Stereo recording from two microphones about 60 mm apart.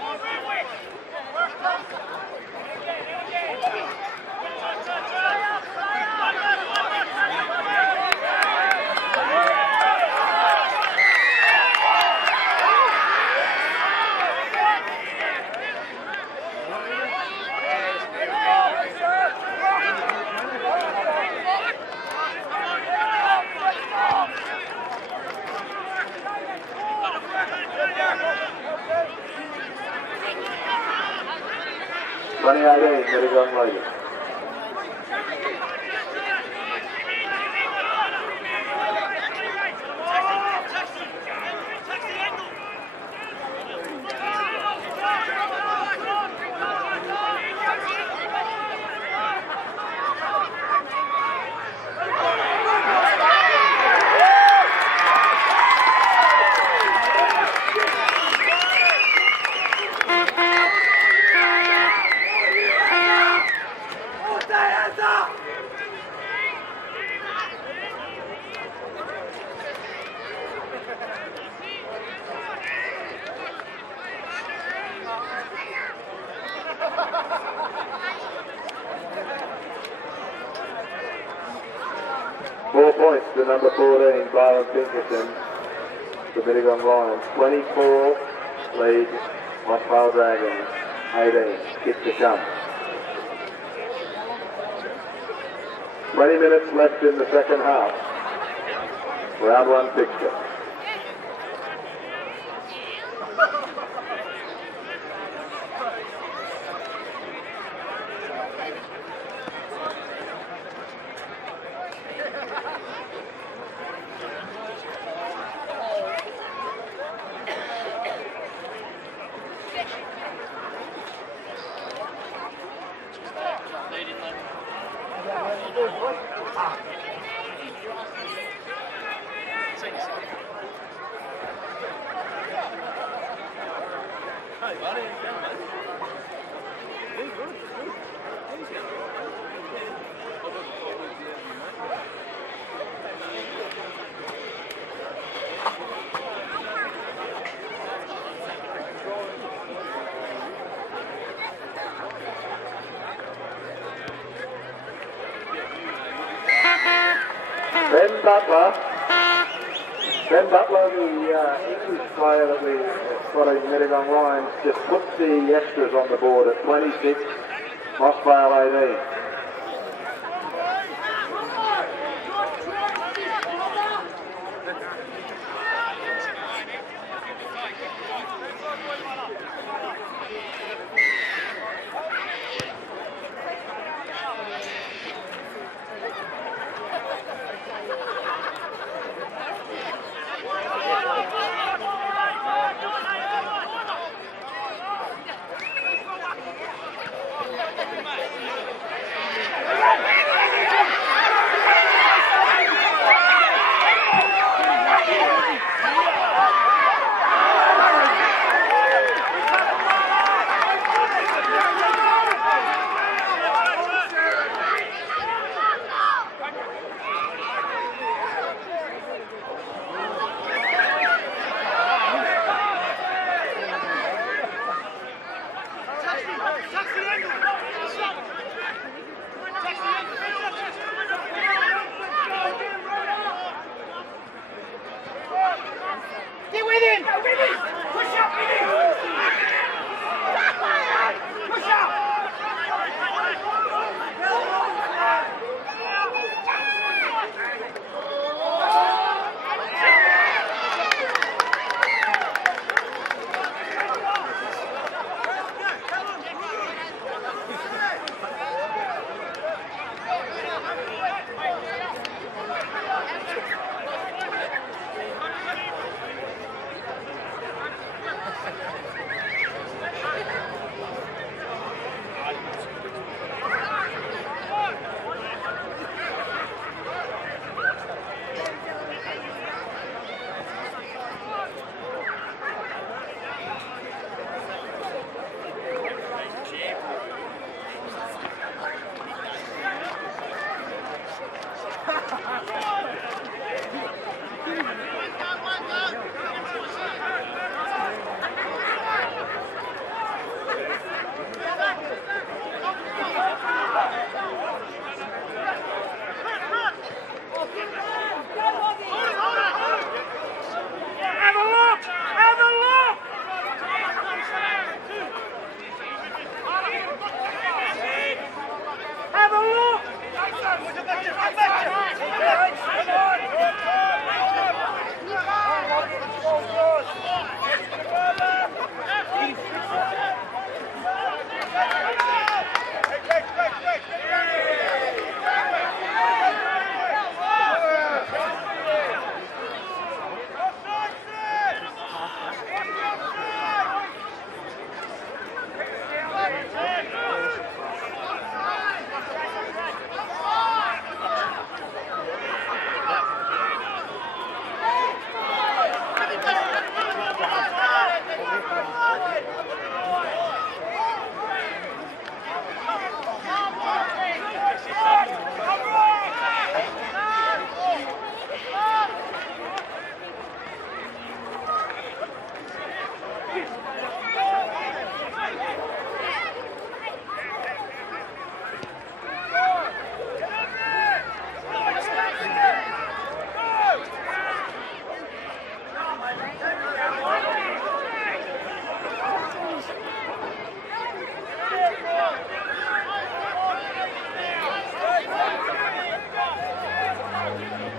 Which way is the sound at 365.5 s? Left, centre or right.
Right.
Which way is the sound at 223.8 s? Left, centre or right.
Right.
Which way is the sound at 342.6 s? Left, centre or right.
Centre.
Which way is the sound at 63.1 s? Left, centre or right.
Right.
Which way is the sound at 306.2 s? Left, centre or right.
Centre.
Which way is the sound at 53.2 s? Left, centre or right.
Centre.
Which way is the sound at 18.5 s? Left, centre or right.
Right.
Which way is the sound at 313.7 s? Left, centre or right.
Centre.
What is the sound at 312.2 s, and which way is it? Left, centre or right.
Run, right.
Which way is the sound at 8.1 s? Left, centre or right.
Right.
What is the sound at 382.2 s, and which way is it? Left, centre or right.
Run, left.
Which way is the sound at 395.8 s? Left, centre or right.
Right.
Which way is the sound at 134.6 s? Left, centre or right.
Right.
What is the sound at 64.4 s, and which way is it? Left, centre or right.
Battle cry, right.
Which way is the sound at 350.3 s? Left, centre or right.
Centre.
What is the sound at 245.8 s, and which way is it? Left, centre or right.
Run, right.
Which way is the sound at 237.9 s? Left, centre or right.
Left.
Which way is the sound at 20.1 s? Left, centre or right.
Right.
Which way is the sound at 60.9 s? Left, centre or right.
Right.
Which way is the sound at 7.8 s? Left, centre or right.
Right.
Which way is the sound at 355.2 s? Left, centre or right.
Right.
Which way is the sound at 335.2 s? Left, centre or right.
Centre.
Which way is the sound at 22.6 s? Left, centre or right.
Centre.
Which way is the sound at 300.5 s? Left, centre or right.
Left.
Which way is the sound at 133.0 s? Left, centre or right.
Right.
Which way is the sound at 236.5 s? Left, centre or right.
Centre.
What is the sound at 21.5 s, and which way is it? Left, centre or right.
Run, centre.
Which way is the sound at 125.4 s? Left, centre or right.
Right.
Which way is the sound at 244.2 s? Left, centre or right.
Right.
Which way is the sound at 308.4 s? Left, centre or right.
Left.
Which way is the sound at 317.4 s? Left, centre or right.
Centre.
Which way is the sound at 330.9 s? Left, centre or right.
Centre.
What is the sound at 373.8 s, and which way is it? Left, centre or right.
Chatter, left.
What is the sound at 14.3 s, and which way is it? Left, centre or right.
Run, centre.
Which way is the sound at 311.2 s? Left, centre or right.
Right.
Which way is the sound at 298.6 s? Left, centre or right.
Left.